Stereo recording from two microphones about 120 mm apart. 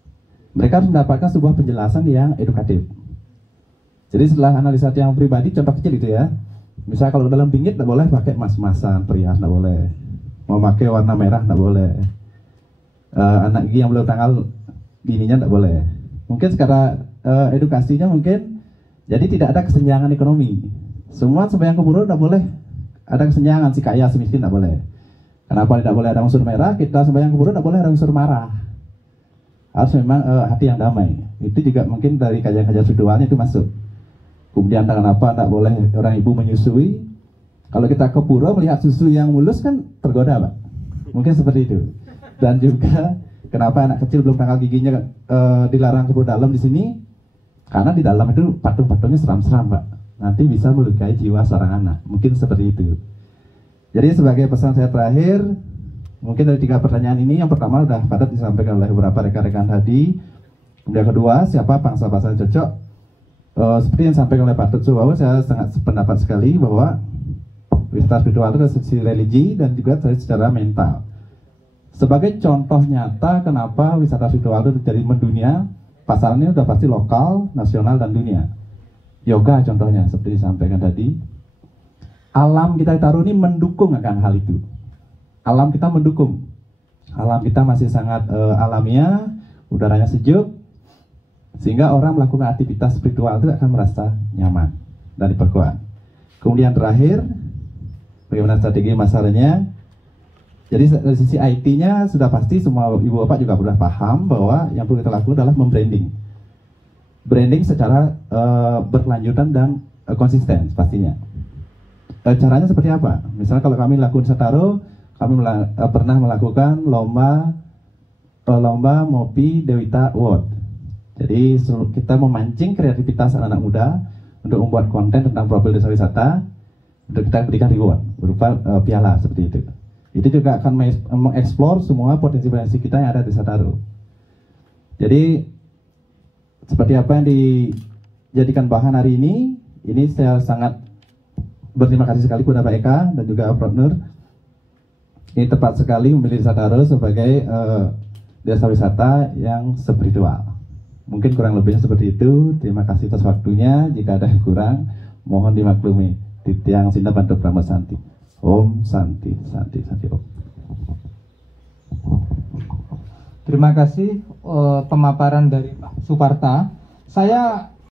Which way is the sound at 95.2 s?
20° left (ahead or behind).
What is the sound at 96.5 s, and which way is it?
Speech, 20° left (ahead or behind).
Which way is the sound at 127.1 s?
25° left (ahead or behind).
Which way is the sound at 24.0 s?
25° left (ahead or behind).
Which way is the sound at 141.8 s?
25° left (ahead or behind).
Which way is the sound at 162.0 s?
10° right (ahead or behind).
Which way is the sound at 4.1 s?
25° left (ahead or behind).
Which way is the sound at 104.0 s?
20° left (ahead or behind).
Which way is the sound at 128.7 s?
25° left (ahead or behind).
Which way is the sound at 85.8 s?
25° left (ahead or behind).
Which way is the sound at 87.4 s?
25° left (ahead or behind).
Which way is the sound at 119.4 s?
20° left (ahead or behind).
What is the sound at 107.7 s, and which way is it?
Speech, 25° left (ahead or behind).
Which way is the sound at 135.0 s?
20° left (ahead or behind).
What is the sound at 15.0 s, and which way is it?
Speech, 20° left (ahead or behind).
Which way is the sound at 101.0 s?
25° left (ahead or behind).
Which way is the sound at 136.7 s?
20° left (ahead or behind).